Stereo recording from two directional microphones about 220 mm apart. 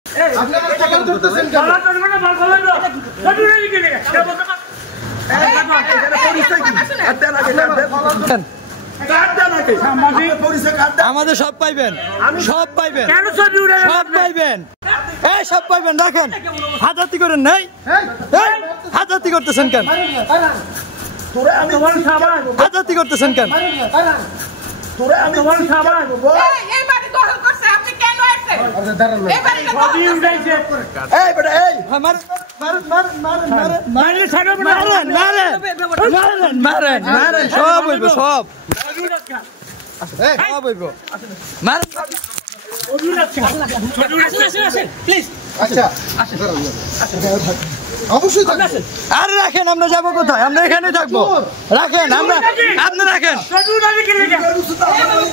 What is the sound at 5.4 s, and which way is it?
Chatter, 10° right (ahead or behind).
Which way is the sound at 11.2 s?
35° right (ahead or behind).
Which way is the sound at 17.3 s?
5° right (ahead or behind).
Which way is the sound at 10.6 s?
20° right (ahead or behind).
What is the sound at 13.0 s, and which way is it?
A man's voice, 15° right (ahead or behind).